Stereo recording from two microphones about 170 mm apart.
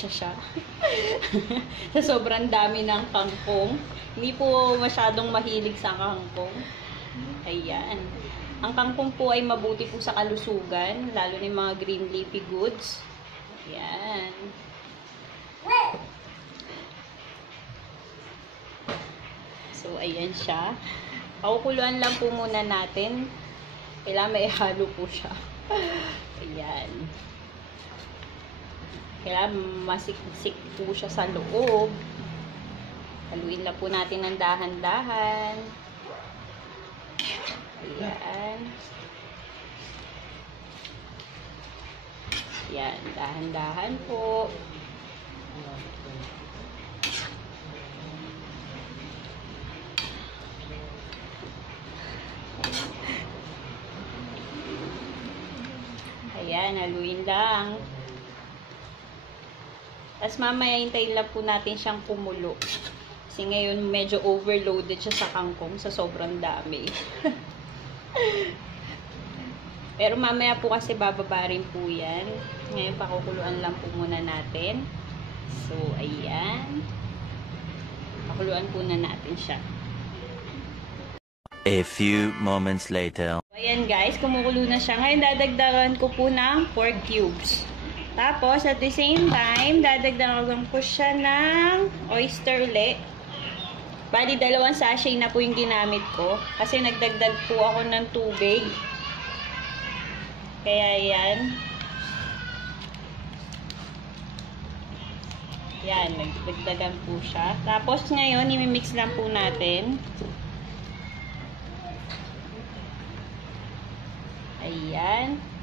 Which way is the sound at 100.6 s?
40° right (ahead or behind).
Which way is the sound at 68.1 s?
25° right (ahead or behind).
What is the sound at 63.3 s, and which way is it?
Speech, 30° right (ahead or behind).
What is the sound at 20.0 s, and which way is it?
A woman's voice, 40° right (ahead or behind).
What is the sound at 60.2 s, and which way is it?
Speech, 20° right (ahead or behind).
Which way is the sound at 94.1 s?
40° right (ahead or behind).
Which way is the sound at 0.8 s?
35° right (ahead or behind).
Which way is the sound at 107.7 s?
35° right (ahead or behind).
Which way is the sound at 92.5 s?
45° right (ahead or behind).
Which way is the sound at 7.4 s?
30° right (ahead or behind).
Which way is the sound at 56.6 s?
25° right (ahead or behind).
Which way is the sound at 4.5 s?
35° right (ahead or behind).